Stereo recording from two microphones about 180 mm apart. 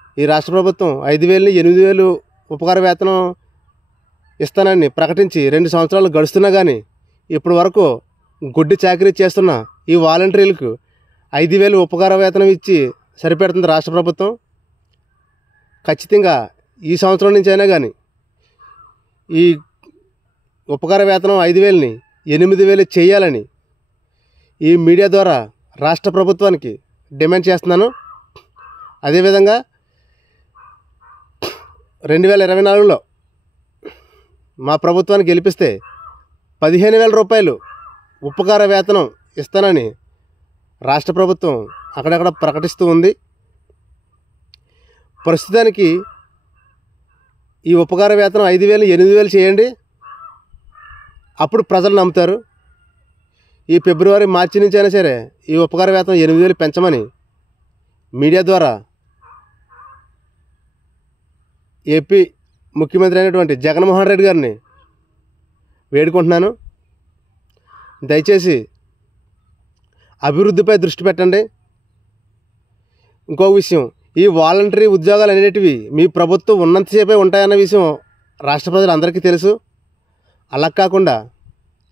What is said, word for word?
ఈ రాష్ట్ర ప్రభుత్వం ఐదు వేలని ఎనిమిది వేలు ఉపకార వేతనం ఇస్తానని ప్రకటించి రెండు సంవత్సరాలు గడుస్తున్నా కానీ ఇప్పటి వరకు గుడ్డి చాకరీ చేస్తున్న ఈ వాలంటీర్లకు ఐదు వేలు ఉపకార వేతనం ఇచ్చి సరిపెడుతుంది రాష్ట్ర ప్రభుత్వం. ఖచ్చితంగా ఈ సంవత్సరం నుంచి అయినా కానీ ఈ ఉపకార వేతనం ఐదు వేలని ఎనిమిది వేలు చేయాలని ఈ మీడియా ద్వారా రాష్ట్ర ప్రభుత్వానికి డిమాండ్ చేస్తున్నాను. అదేవిధంగా రెండు వేల ఇరవై నాలుగులో మా ప్రభుత్వాన్ని గెలిపిస్తే పదిహేను వేల రూపాయలు ఉపకార వేతనం ఇస్తానని రాష్ట్ర ప్రభుత్వం అక్కడక్కడ ప్రకటిస్తూ ఉంది. ప్రస్తుతానికి ఈ ఉపకార వేతనం ఐదు వేలు ఎనిమిది వేలు చేయండి, అప్పుడు ప్రజలు నమ్ముతారు. ఈ ఫిబ్రవరి మార్చి నుంచి అయినా సరే ఈ ఉపకార వేతనం ఎనిమిది వేలు పెంచమని మీడియా ద్వారా ఏపీ ముఖ్యమంత్రి అయినటువంటి జగన్మోహన్ రెడ్డి గారిని వేడుకుంటున్నాను. దయచేసి అభివృద్ధిపై దృష్టి పెట్టండి. ఇంకొక విషయం, ఈ వాలంటరీ ఉద్యోగాలు అనేటివి మీ ప్రభుత్వం ఉన్నంతసేపే ఉంటాయన్న విషయం రాష్ట్ర ప్రజలందరికీ తెలుసు. అలా కాకుండా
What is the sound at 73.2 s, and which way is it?
Speech, 30° left (ahead or behind).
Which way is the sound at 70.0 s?
15° right (ahead or behind).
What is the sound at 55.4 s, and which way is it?
Speech, 30° left (ahead or behind).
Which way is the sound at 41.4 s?
15° right (ahead or behind).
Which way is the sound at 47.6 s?
25° left (ahead or behind).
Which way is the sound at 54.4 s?
15° right (ahead or behind).